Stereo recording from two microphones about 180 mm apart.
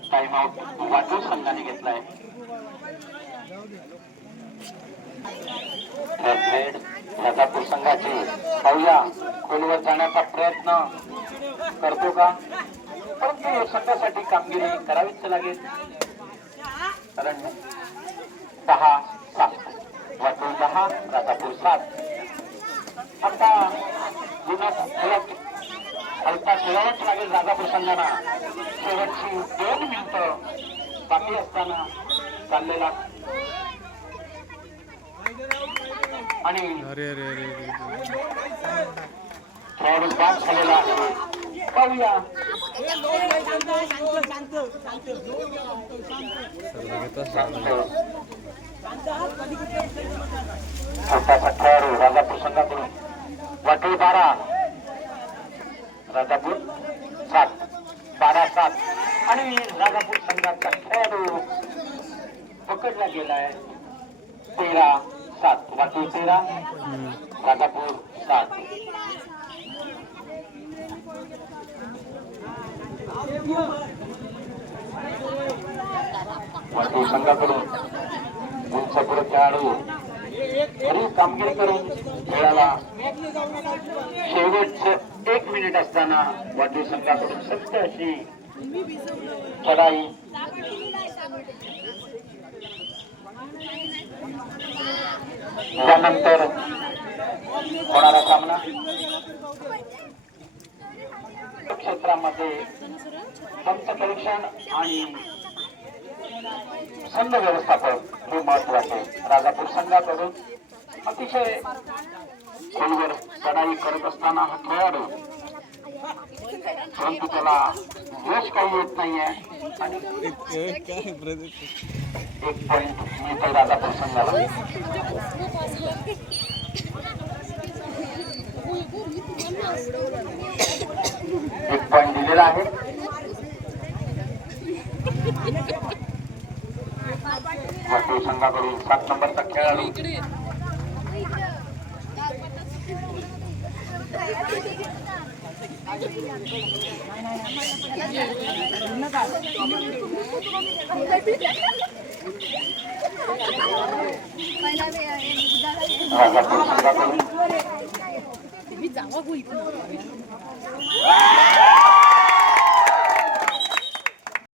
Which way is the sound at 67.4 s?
30° right (ahead or behind).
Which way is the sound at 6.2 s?
40° right (ahead or behind).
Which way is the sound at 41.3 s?
30° right (ahead or behind).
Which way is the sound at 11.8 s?
25° right (ahead or behind).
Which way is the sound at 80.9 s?
30° right (ahead or behind).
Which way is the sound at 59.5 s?
50° left (ahead or behind).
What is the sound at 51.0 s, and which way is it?
Speech, 15° right (ahead or behind).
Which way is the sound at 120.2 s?
35° left (ahead or behind).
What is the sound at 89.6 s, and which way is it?
A man's voice, 30° right (ahead or behind).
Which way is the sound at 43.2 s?
30° left (ahead or behind).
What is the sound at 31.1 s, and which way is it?
Speech, 35° right (ahead or behind).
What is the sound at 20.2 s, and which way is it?
Speech, 10° right (ahead or behind).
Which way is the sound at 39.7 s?
40° right (ahead or behind).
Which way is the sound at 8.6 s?
20° right (ahead or behind).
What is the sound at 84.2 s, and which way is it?
A man's voice, 30° right (ahead or behind).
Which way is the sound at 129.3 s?
55° left (ahead or behind).